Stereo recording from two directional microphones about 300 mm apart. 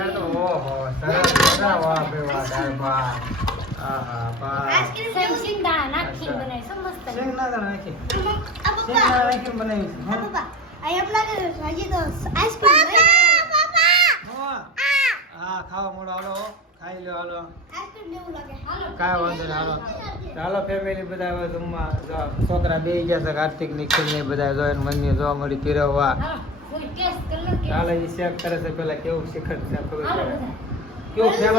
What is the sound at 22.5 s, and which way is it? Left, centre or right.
Speech, centre.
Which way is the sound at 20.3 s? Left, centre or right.
Centre.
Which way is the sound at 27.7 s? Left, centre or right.
Centre.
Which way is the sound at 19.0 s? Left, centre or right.
Centre.